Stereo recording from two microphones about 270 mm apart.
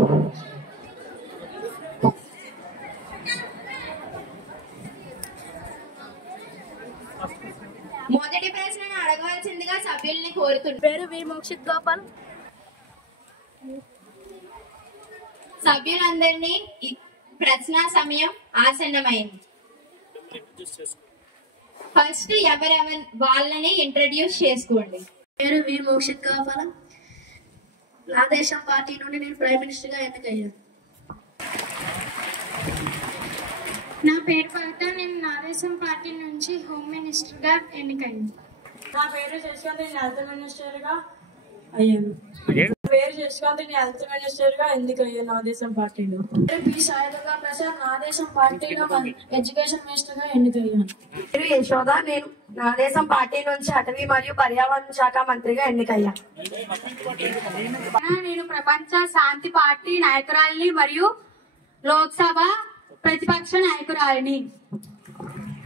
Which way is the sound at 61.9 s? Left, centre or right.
Centre.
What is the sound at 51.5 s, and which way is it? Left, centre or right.
A woman's voice, centre.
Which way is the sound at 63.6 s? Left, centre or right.
Centre.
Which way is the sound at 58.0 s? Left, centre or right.
Centre.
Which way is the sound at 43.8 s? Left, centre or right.
Right.